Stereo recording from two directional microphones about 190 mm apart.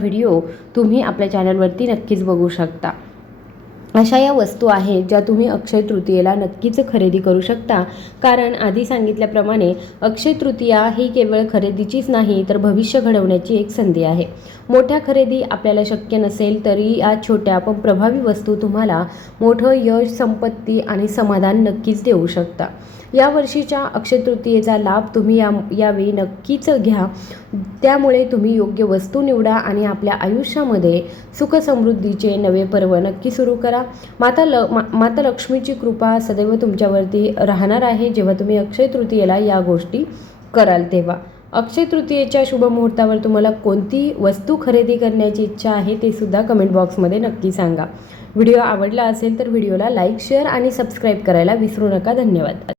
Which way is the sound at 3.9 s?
Centre (ahead or behind).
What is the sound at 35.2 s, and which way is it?
A woman's voice, 20° left (ahead or behind).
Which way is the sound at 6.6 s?
35° left (ahead or behind).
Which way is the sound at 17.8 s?
20° left (ahead or behind).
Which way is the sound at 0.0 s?
5° left (ahead or behind).